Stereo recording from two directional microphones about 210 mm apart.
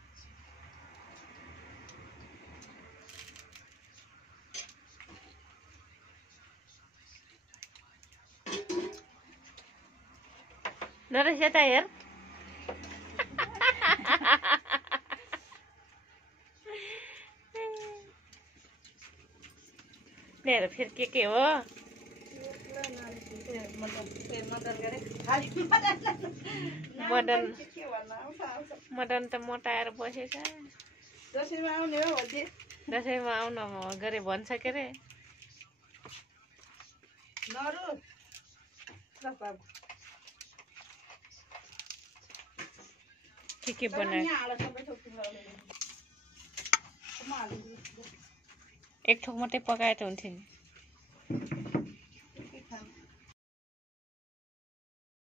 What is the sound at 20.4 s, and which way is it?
Speech, 5° right (ahead or behind).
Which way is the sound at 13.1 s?
10° right (ahead or behind).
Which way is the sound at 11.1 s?
10° right (ahead or behind).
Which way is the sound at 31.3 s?
30° left (ahead or behind).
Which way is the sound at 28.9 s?
5° right (ahead or behind).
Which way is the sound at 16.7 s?
5° right (ahead or behind).